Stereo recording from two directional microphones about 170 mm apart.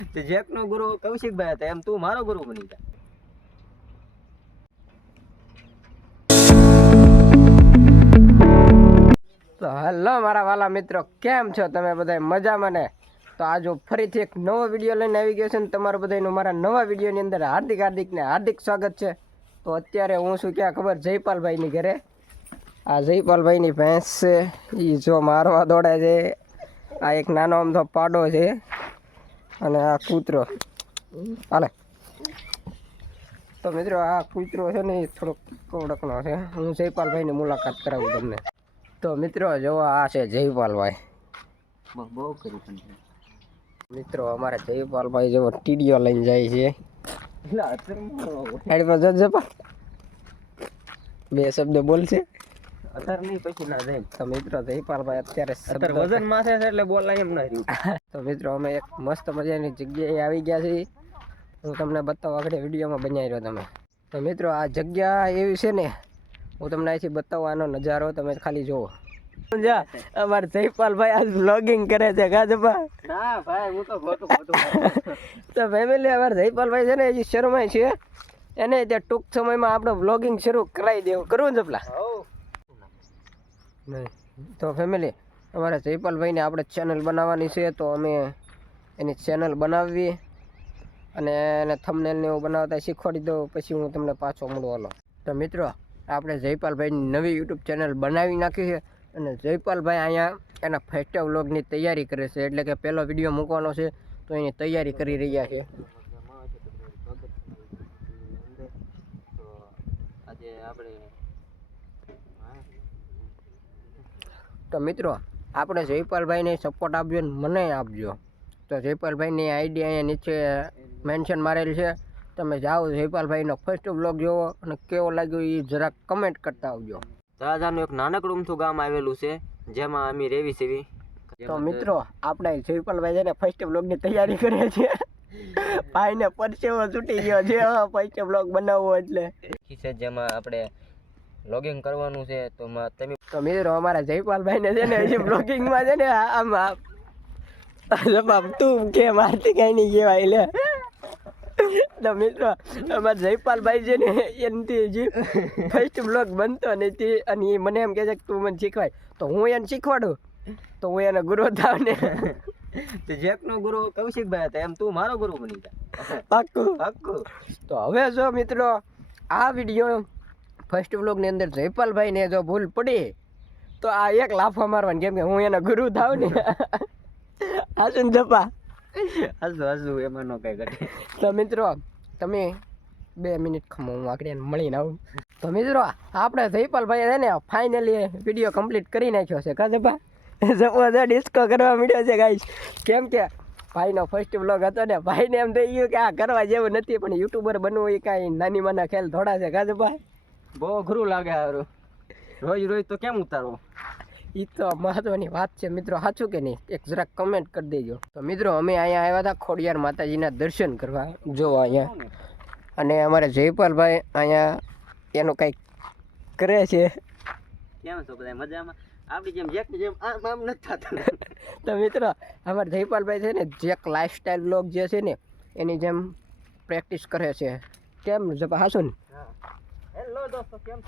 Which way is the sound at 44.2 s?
10° right (ahead or behind).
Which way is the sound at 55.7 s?
90° right.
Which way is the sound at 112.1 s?
40° left (ahead or behind).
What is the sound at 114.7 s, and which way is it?
Speech, 5° right (ahead or behind).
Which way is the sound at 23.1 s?
35° left (ahead or behind).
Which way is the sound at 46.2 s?
40° left (ahead or behind).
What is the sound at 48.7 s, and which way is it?
Speech, 30° left (ahead or behind).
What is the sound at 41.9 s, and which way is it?
Speech, centre (ahead or behind).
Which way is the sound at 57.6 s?
Centre (ahead or behind).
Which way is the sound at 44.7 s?
30° right (ahead or behind).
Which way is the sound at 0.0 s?
90° right.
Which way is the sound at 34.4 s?
15° right (ahead or behind).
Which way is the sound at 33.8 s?
5° right (ahead or behind).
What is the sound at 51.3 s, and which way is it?
Speech, 40° left (ahead or behind).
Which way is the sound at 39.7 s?
20° right (ahead or behind).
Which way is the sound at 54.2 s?
Centre (ahead or behind).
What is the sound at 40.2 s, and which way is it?
Speech, 15° left (ahead or behind).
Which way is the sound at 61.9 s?
5° right (ahead or behind).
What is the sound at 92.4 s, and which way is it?
Speech, centre (ahead or behind).